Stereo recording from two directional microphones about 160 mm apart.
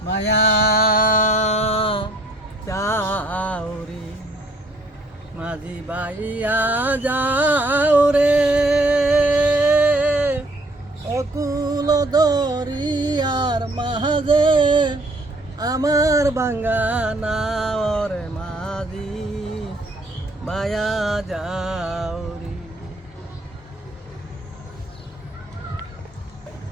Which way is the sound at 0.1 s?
90° left.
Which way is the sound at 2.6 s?
15° left (ahead or behind).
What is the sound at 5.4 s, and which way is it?
Music, 10° right (ahead or behind).